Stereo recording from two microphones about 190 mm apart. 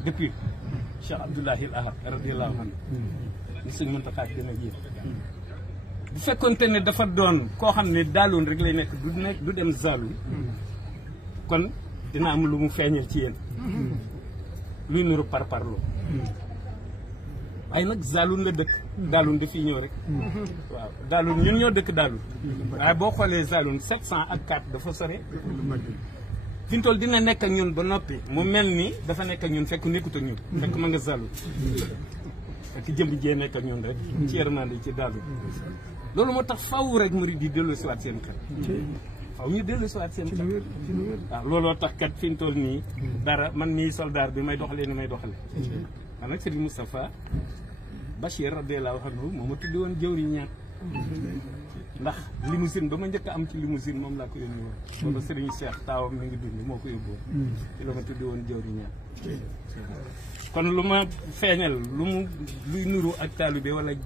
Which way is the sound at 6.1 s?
25° left (ahead or behind).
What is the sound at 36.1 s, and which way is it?
A man's voice, 20° left (ahead or behind).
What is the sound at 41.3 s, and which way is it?
A man's voice, 25° left (ahead or behind).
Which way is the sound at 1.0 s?
25° left (ahead or behind).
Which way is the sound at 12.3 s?
25° left (ahead or behind).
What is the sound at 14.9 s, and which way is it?
A man's voice, 25° left (ahead or behind).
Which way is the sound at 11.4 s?
25° left (ahead or behind).